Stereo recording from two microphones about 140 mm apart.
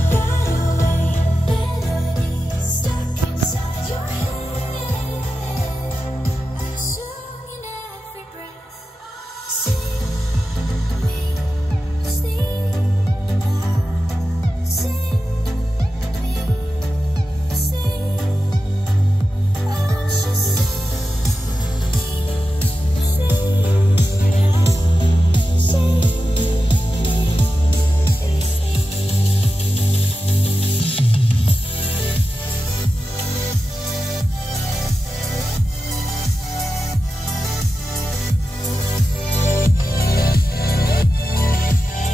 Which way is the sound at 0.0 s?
15° left (ahead or behind).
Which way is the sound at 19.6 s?
Centre (ahead or behind).